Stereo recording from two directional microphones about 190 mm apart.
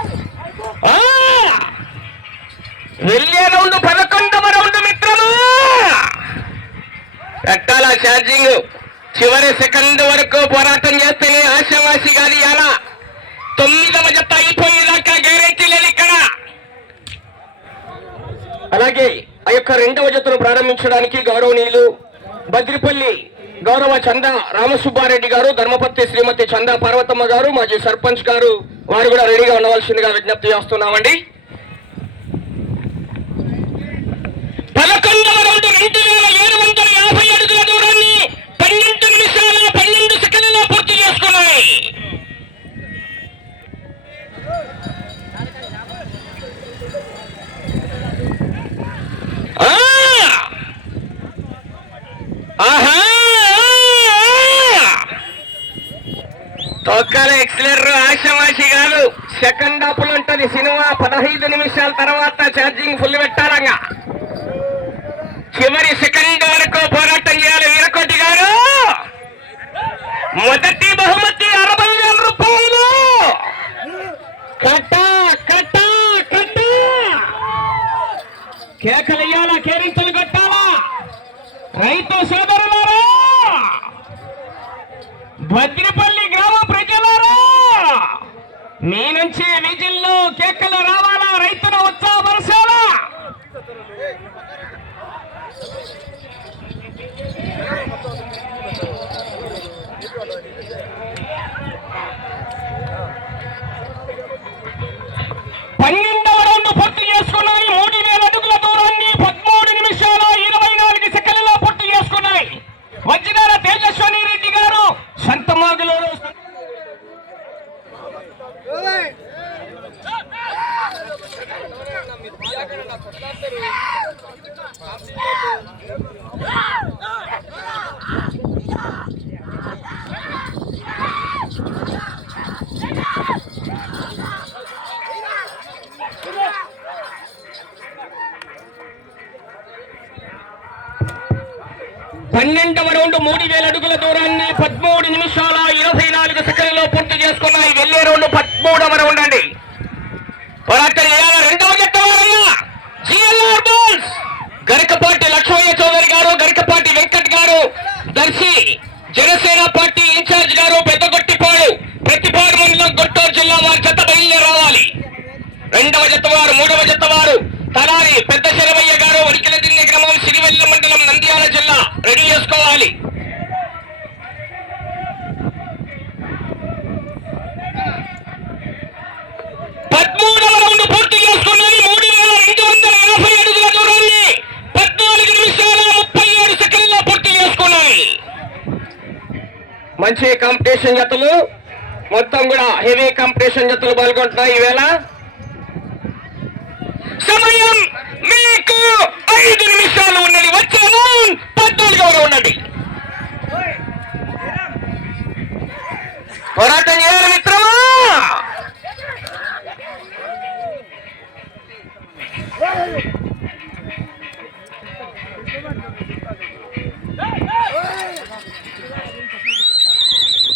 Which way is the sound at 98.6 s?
45° left (ahead or behind).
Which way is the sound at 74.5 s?
30° left (ahead or behind).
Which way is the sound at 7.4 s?
20° right (ahead or behind).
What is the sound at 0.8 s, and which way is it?
Goat, 40° left (ahead or behind).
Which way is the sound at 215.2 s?
55° right (ahead or behind).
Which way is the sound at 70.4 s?
5° right (ahead or behind).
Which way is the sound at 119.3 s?
25° left (ahead or behind).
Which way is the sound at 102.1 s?
25° left (ahead or behind).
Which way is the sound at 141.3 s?
50° left (ahead or behind).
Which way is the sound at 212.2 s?
55° right (ahead or behind).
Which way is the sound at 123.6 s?
Centre (ahead or behind).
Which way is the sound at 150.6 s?
25° right (ahead or behind).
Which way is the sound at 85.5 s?
35° left (ahead or behind).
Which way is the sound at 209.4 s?
10° left (ahead or behind).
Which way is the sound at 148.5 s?
5° right (ahead or behind).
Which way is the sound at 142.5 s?
30° left (ahead or behind).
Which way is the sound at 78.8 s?
35° left (ahead or behind).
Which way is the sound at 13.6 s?
25° right (ahead or behind).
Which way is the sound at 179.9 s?
30° right (ahead or behind).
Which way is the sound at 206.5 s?
20° right (ahead or behind).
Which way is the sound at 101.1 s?
40° left (ahead or behind).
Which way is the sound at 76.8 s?
45° left (ahead or behind).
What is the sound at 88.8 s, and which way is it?
A man's voice, 45° left (ahead or behind).